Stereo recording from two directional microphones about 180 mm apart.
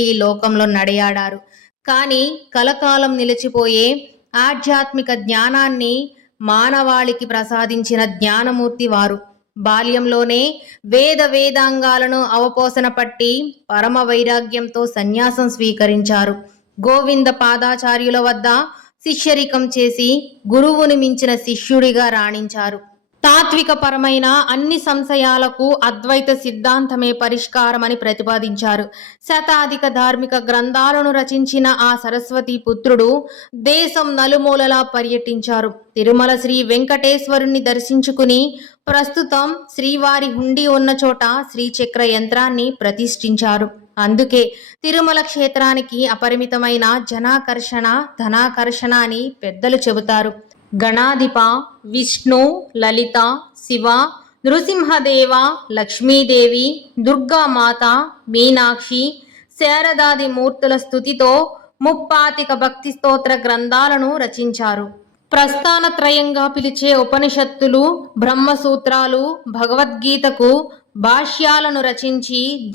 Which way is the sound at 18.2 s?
50° left (ahead or behind).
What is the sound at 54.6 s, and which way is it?
A woman's voice, 30° left (ahead or behind).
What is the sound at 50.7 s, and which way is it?
A woman's voice, 20° left (ahead or behind).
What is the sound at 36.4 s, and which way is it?
Speech, 40° left (ahead or behind).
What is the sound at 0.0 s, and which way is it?
A woman's voice, 50° left (ahead or behind).